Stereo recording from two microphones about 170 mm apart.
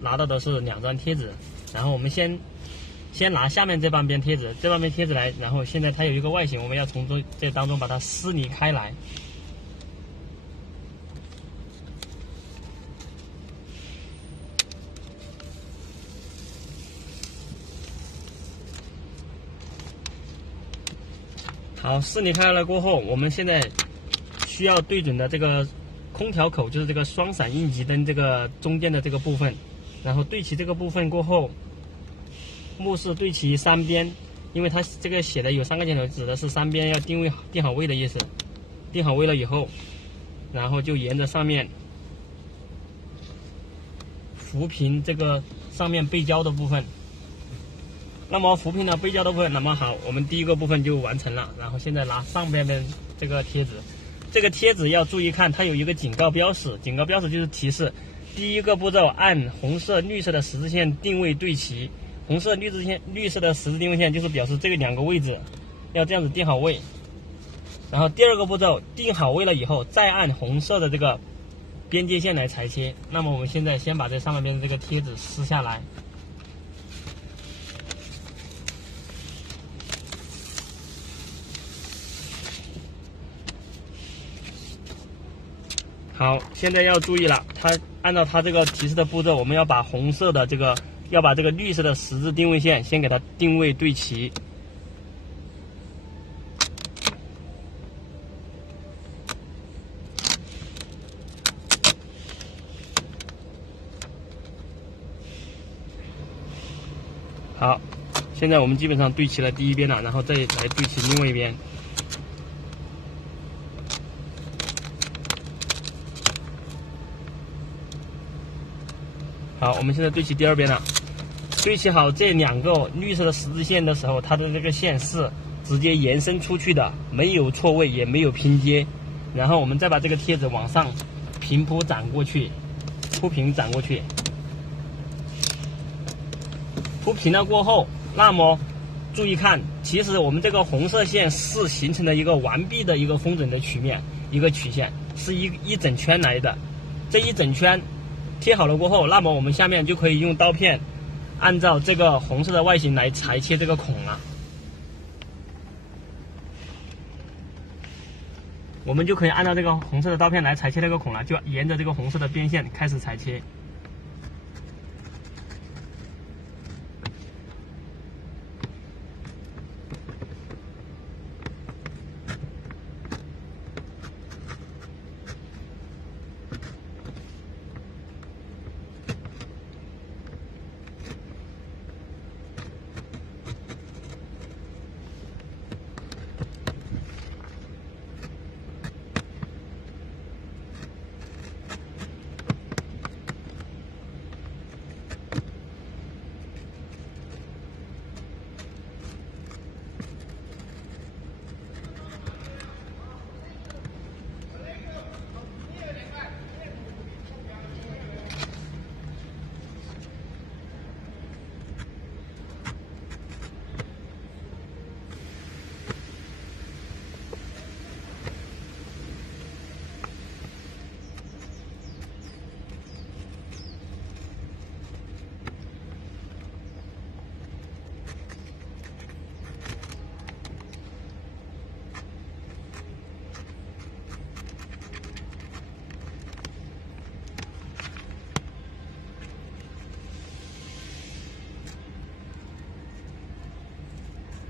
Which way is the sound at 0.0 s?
60° left (ahead or behind).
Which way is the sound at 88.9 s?
50° left (ahead or behind).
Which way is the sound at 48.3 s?
45° left (ahead or behind).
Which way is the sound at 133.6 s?
50° left (ahead or behind).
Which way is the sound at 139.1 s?
55° left (ahead or behind).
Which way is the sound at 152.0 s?
35° left (ahead or behind).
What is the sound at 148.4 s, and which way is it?
A man's voice, 60° left (ahead or behind).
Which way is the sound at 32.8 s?
50° left (ahead or behind).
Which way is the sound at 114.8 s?
10° left (ahead or behind).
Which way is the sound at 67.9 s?
45° left (ahead or behind).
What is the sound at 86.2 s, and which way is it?
Speech, 55° left (ahead or behind).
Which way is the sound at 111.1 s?
60° left (ahead or behind).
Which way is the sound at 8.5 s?
55° left (ahead or behind).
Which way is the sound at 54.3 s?
55° left (ahead or behind).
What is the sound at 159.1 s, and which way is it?
Speech, 60° left (ahead or behind).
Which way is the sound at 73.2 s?
40° left (ahead or behind).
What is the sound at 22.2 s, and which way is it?
A man's voice, 55° left (ahead or behind).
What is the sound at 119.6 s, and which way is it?
Speech, 65° left (ahead or behind).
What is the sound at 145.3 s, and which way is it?
A man's voice, 55° left (ahead or behind).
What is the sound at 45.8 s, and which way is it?
Speech, 45° left (ahead or behind).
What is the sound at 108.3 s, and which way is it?
A man's voice, 55° left (ahead or behind).